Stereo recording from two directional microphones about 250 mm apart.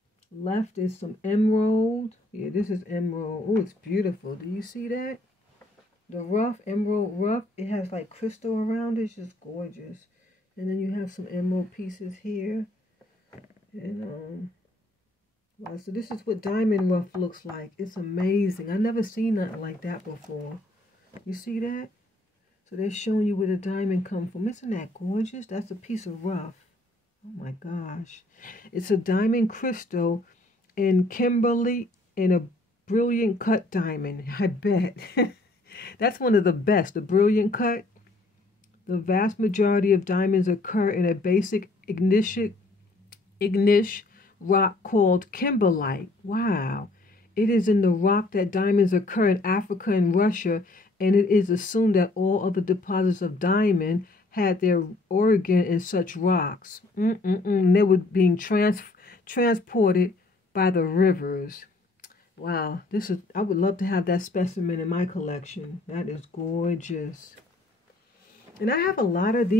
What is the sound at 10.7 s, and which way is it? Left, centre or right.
Speech, left.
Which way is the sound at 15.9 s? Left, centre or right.
Left.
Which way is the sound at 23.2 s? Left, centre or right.
Left.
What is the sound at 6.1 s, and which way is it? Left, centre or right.
Speech, left.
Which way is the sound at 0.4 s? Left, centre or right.
Left.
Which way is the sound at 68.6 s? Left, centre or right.
Left.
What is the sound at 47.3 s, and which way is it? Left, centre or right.
Speech, left.